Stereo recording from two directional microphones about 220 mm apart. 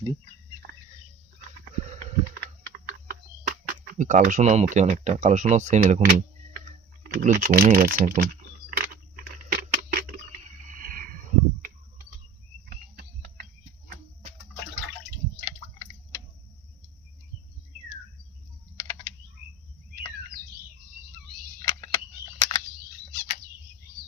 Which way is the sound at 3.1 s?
40° right (ahead or behind).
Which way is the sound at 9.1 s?
40° right (ahead or behind).